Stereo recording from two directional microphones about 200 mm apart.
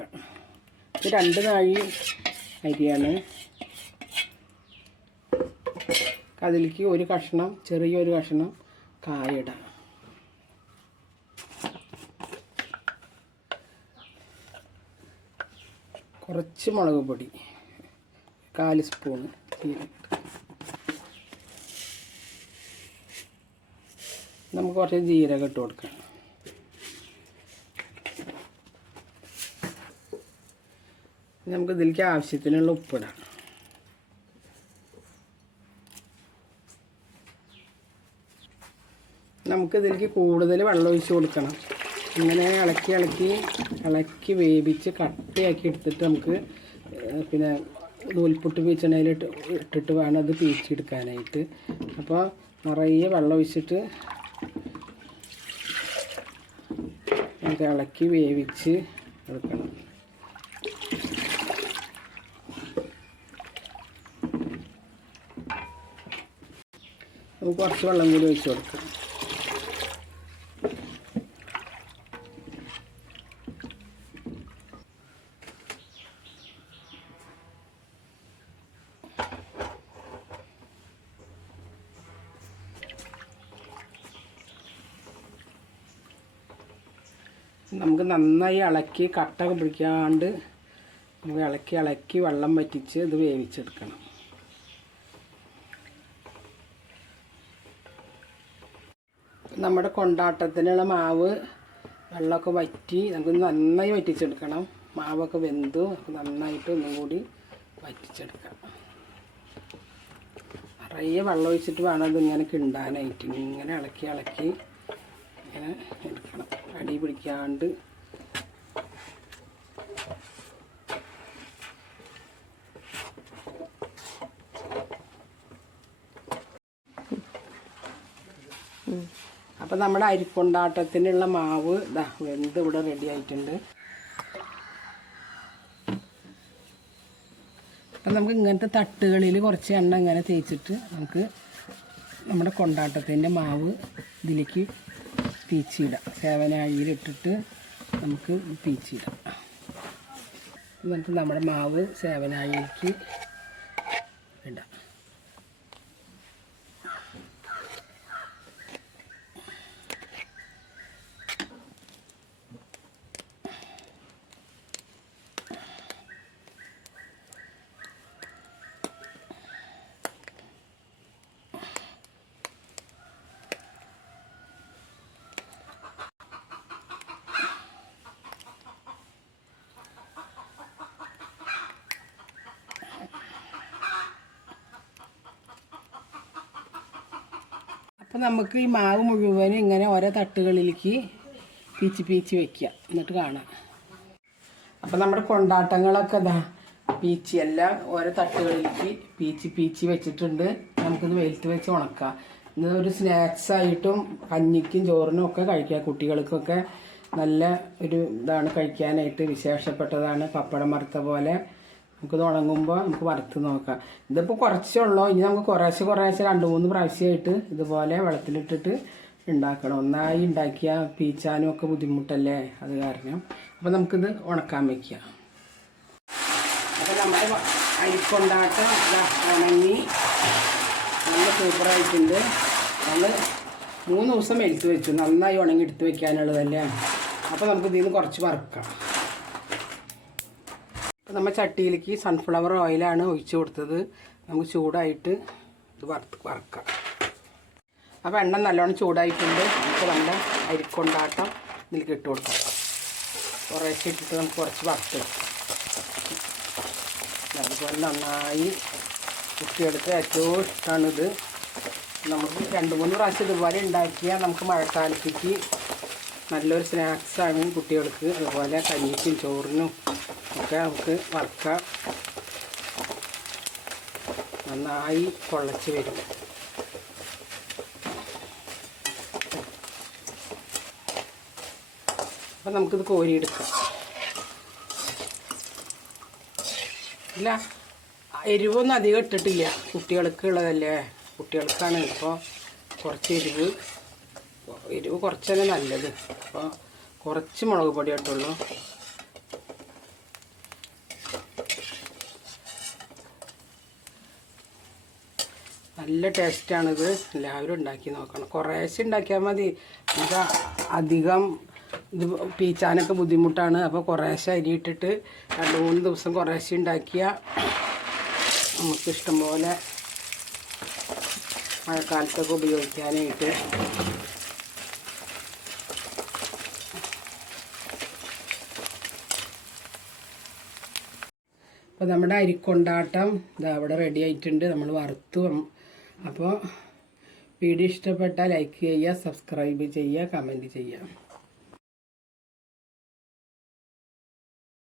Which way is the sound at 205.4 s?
10° right (ahead or behind).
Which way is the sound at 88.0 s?
30° right (ahead or behind).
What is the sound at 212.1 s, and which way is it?
Speech, 10° right (ahead or behind).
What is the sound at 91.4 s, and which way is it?
Speech, 30° right (ahead or behind).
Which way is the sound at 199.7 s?
5° right (ahead or behind).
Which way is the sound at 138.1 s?
65° right (ahead or behind).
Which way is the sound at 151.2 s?
50° right (ahead or behind).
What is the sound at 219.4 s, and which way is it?
Speech, 15° right (ahead or behind).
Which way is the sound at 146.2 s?
65° right (ahead or behind).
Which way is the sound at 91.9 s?
30° right (ahead or behind).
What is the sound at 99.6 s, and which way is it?
Speech, 20° right (ahead or behind).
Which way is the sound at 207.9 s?
10° right (ahead or behind).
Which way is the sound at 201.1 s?
30° right (ahead or behind).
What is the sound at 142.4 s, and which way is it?
Speech, 60° right (ahead or behind).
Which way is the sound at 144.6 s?
65° right (ahead or behind).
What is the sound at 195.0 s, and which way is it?
Speech, 15° right (ahead or behind).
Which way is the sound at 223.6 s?
Centre (ahead or behind).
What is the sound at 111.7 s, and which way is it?
Speech, 20° right (ahead or behind).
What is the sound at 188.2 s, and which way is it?
Speech, 40° right (ahead or behind).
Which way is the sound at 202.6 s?
20° right (ahead or behind).